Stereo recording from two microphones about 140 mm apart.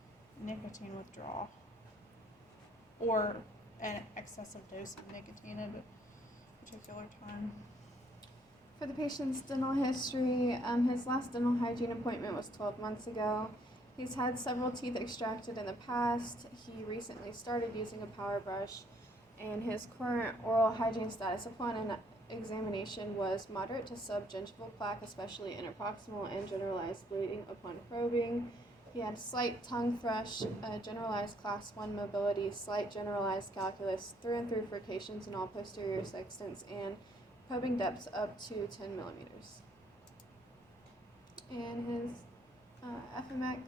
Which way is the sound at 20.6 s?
30° left (ahead or behind).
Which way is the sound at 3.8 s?
65° left (ahead or behind).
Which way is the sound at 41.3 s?
30° left (ahead or behind).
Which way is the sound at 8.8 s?
30° left (ahead or behind).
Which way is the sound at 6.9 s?
70° left (ahead or behind).